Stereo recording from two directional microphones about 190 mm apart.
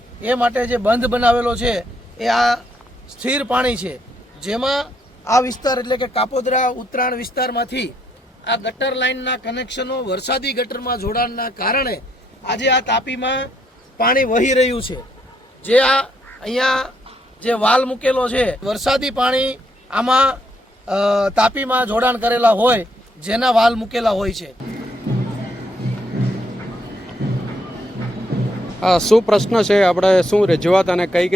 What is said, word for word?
એ માટે જે બંધ બનાવેલો છે એ આ સ્થિર પાણી છે, જેમાં આ વિસ્તાર એટલે કે કાપોદ્રા ઉત્તરાયણ વિસ્તારમાંથી આ ગટર લાઇનના કનેક્શનો વરસાદી ગટરમાં જોડાણના કારણે આજે આ તાપીમાં પાણી વહી રહ્યું છે. જે આ અહીંયા જે વાલ મૂકેલો છે, વરસાદી પાણી આમાં તાપીમાં જોડાણ કરેલા હોય જેના વાલ મૂકેલા હોય છે. હા, શું પ્રશ્ન છે, આપણે શું રજૂઆત અને કઈ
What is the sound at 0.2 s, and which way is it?
A man's voice, 10° right (ahead or behind).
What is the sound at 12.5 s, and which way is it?
Speech, 65° left (ahead or behind).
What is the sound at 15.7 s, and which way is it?
Speech, 5° left (ahead or behind).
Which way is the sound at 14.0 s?
50° left (ahead or behind).